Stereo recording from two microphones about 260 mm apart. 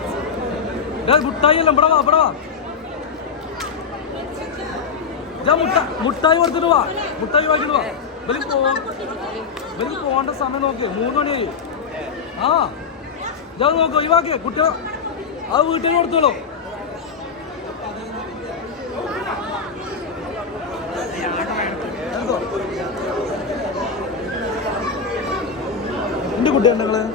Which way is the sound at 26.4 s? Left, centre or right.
Centre.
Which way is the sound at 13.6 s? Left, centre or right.
Left.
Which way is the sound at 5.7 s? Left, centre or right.
Centre.